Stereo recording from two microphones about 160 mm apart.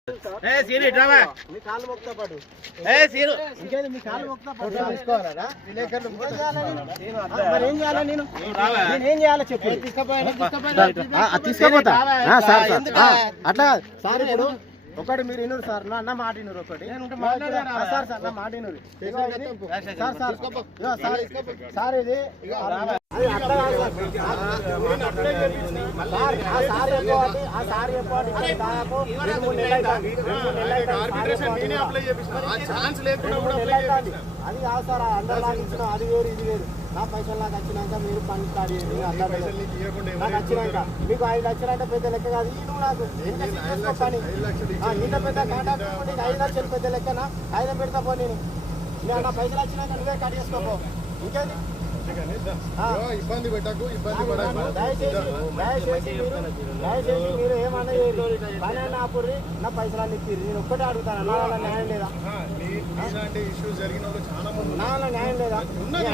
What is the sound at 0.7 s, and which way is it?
Speech, 85° left.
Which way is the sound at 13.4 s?
25° left (ahead or behind).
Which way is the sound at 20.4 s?
45° right (ahead or behind).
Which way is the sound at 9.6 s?
40° left (ahead or behind).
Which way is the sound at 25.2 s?
Centre (ahead or behind).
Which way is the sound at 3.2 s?
25° right (ahead or behind).